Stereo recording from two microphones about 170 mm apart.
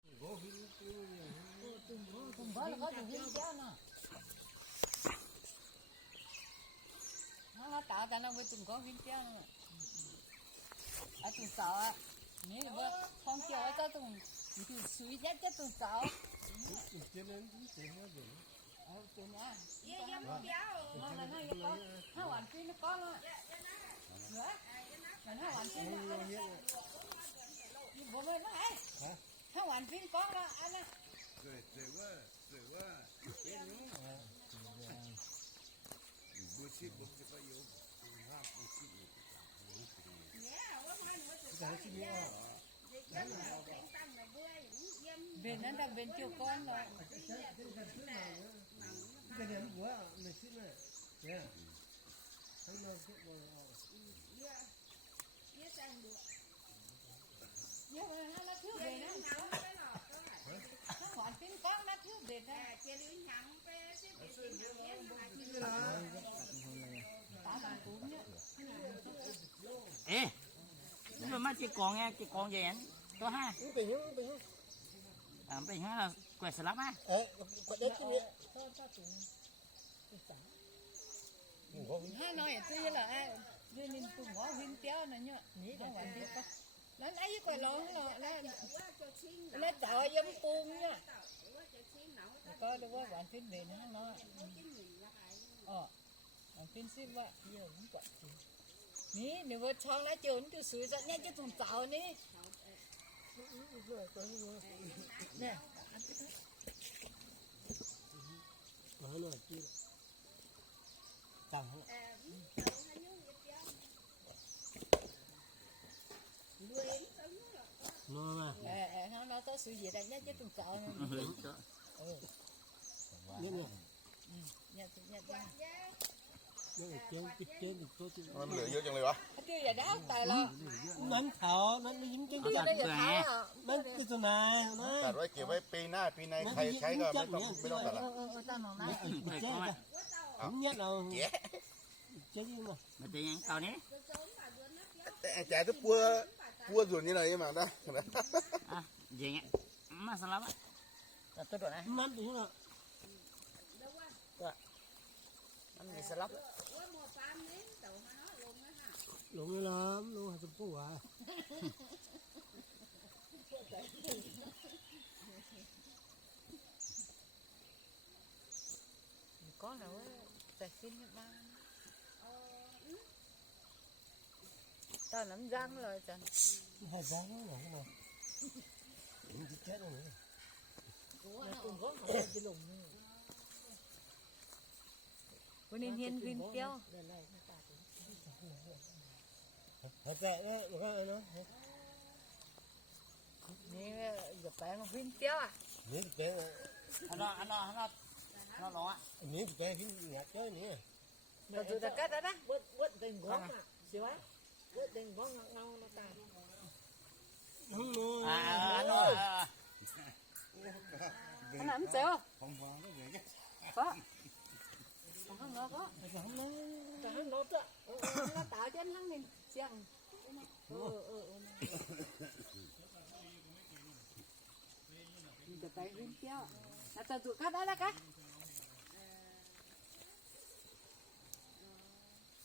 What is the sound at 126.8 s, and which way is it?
A man's voice, 35° right (ahead or behind).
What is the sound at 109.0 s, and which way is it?
Speech, 35° right (ahead or behind).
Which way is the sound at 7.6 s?
35° right (ahead or behind).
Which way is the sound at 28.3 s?
40° right (ahead or behind).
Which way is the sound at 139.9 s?
50° right (ahead or behind).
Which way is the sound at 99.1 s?
40° right (ahead or behind).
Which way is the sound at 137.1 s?
30° right (ahead or behind).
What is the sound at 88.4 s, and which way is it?
Speech, 60° right (ahead or behind).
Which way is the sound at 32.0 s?
70° right (ahead or behind).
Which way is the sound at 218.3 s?
30° right (ahead or behind).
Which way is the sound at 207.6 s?
40° right (ahead or behind).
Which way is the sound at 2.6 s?
25° right (ahead or behind).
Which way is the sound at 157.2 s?
55° right (ahead or behind).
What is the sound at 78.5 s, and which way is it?
Speech, 45° right (ahead or behind).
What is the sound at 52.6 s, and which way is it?
Speech, 60° right (ahead or behind).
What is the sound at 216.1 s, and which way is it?
Speech, 35° right (ahead or behind).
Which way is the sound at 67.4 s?
50° right (ahead or behind).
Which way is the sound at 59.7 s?
65° right (ahead or behind).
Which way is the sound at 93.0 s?
40° right (ahead or behind).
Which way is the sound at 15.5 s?
20° right (ahead or behind).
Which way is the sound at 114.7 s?
40° right (ahead or behind).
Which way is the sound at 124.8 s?
50° right (ahead or behind).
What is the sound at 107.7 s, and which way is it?
Sheep, 40° right (ahead or behind).